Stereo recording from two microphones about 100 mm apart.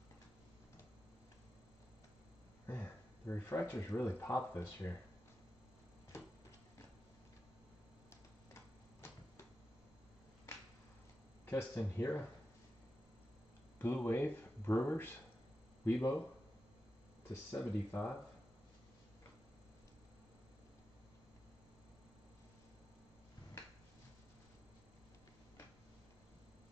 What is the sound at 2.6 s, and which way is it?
Speech, 20° left (ahead or behind).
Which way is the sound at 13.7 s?
20° left (ahead or behind).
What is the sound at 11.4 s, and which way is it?
Speech, 30° left (ahead or behind).